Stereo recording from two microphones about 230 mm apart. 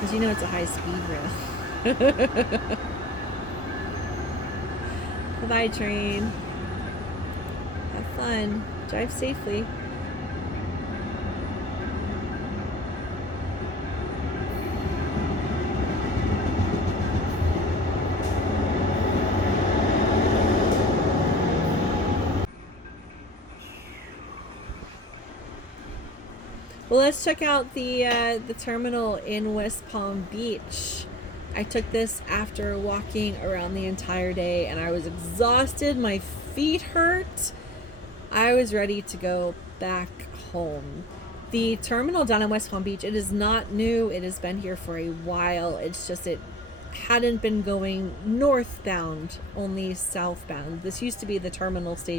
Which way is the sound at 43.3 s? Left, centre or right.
Left.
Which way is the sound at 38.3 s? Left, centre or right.
Left.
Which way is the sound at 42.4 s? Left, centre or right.
Left.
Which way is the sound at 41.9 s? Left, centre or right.
Left.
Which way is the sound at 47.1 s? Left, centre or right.
Left.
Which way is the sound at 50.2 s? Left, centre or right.
Left.